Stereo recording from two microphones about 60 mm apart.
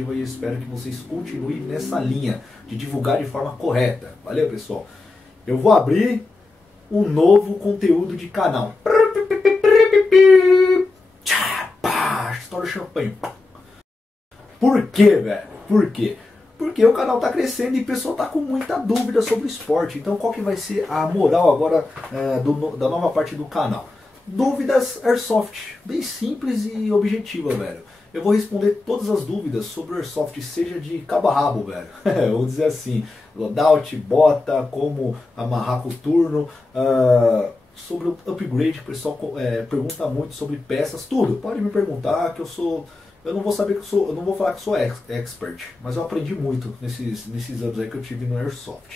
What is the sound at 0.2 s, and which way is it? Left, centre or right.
Speech, centre.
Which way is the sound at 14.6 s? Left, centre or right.
Centre.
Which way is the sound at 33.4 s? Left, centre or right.
Centre.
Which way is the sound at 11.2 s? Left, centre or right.
Centre.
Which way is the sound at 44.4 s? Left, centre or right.
Centre.